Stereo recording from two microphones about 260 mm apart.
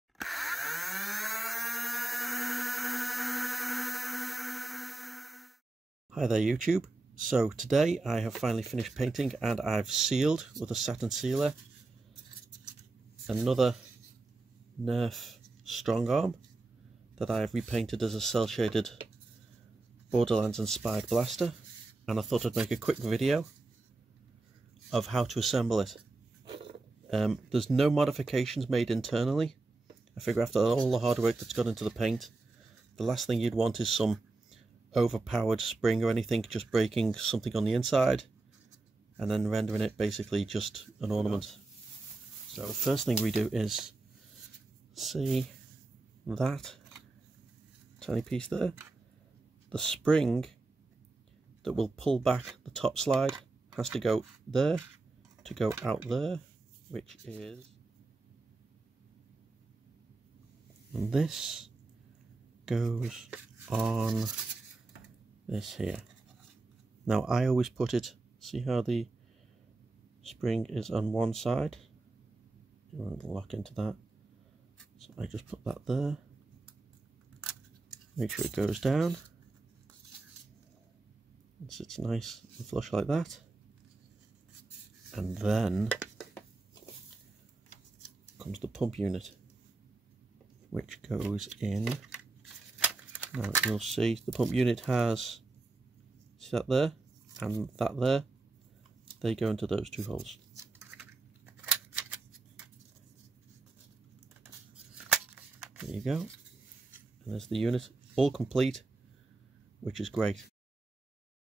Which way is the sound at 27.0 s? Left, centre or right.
Centre.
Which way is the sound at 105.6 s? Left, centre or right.
Centre.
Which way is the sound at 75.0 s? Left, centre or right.
Centre.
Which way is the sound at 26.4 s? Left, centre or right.
Centre.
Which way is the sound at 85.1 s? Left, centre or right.
Centre.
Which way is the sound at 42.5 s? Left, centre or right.
Centre.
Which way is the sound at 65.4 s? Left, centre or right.
Centre.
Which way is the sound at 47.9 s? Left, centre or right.
Centre.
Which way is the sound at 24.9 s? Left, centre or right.
Centre.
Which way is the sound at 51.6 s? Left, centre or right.
Centre.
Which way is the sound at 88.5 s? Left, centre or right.
Centre.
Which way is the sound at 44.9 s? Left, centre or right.
Centre.